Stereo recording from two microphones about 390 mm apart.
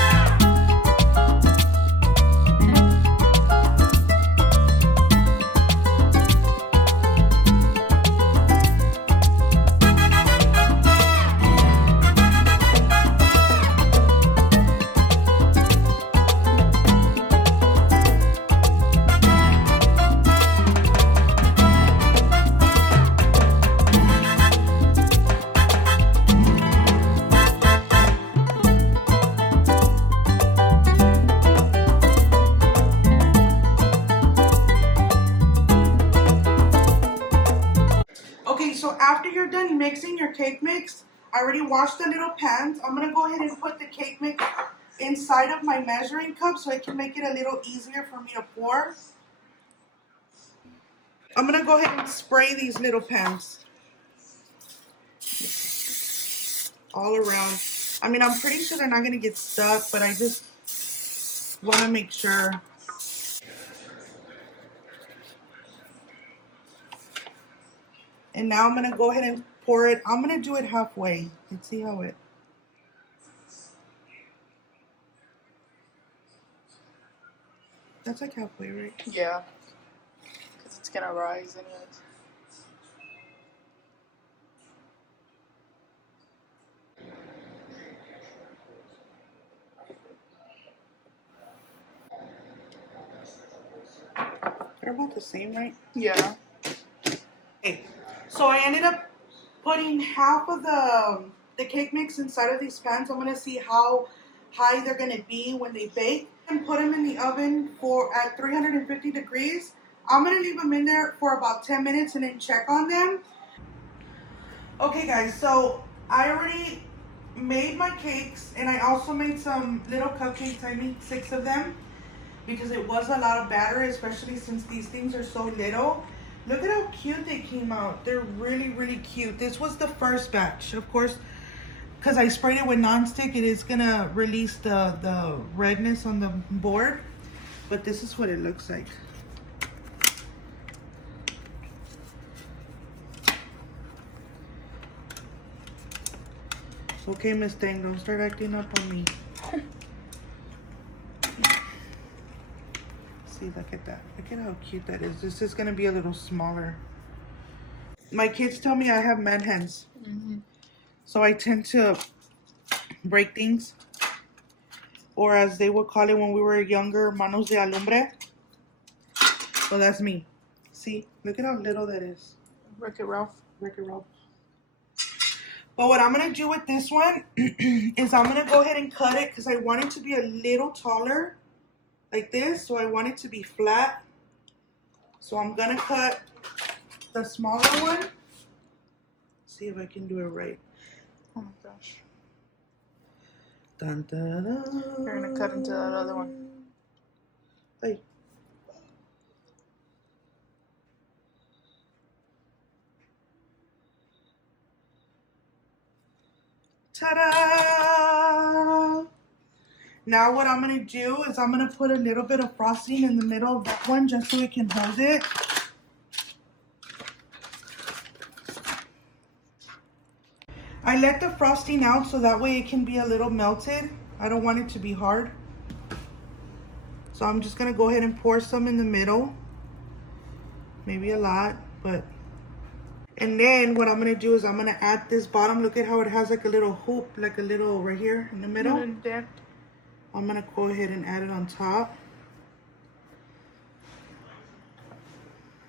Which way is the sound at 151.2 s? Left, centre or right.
Right.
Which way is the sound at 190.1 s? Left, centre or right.
Centre.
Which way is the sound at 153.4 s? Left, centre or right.
Centre.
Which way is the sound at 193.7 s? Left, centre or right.
Centre.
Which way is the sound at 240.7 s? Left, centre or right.
Left.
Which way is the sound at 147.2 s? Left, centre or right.
Left.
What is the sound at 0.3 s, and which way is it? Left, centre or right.
Music, left.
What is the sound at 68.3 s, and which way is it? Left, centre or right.
Speech, centre.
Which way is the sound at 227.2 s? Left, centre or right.
Centre.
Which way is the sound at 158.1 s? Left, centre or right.
Left.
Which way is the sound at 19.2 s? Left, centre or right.
Left.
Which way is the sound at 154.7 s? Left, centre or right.
Left.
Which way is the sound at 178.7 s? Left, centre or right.
Centre.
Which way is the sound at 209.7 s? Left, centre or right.
Centre.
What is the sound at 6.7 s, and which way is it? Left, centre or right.
Music, left.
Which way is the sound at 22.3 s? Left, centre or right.
Left.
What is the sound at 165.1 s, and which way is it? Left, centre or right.
Speech, left.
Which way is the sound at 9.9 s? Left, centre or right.
Left.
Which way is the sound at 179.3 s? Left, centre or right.
Centre.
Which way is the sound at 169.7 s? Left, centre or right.
Left.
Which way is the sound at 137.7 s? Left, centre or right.
Left.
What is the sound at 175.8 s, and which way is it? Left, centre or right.
Speech, left.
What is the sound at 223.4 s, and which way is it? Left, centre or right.
Speech, centre.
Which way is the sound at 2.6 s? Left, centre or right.
Left.